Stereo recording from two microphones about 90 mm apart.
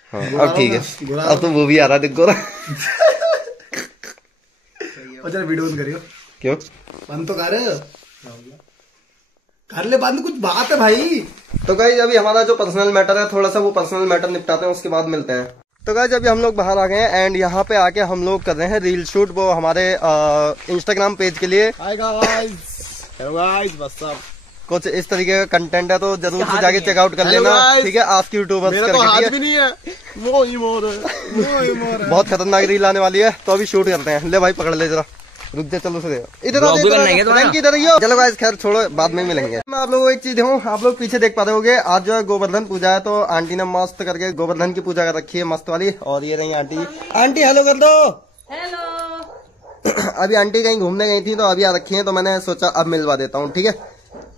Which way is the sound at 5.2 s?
45° right (ahead or behind).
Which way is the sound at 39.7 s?
20° left (ahead or behind).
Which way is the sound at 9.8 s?
30° right (ahead or behind).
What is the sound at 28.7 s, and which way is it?
Speech, 55° left (ahead or behind).